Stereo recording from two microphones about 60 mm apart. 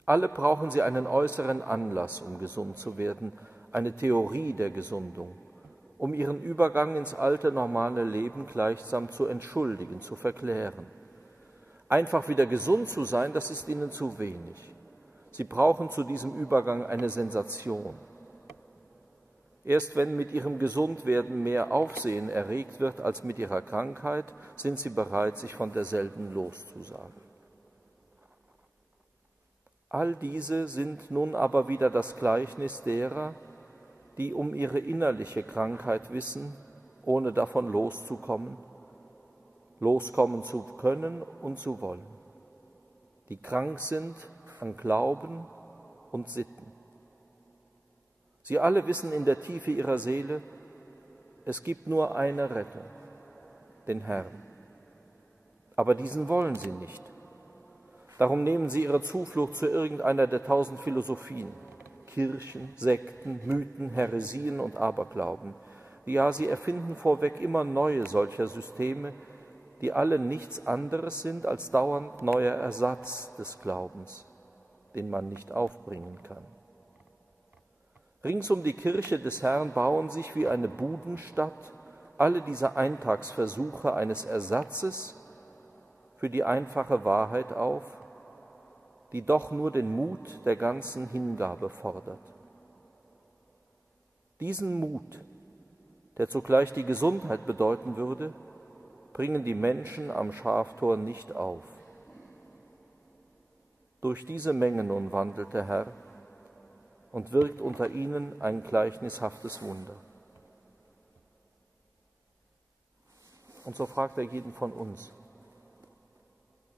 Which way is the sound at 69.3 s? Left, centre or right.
Right.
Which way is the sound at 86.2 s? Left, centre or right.
Right.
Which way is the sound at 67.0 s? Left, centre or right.
Right.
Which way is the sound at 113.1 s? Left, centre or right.
Right.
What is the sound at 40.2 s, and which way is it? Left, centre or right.
A man's voice, right.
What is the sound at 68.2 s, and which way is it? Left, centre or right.
Speech, right.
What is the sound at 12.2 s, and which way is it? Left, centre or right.
A man's voice, right.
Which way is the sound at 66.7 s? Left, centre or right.
Right.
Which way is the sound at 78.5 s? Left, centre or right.
Right.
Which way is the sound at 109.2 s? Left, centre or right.
Right.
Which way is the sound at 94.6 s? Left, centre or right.
Right.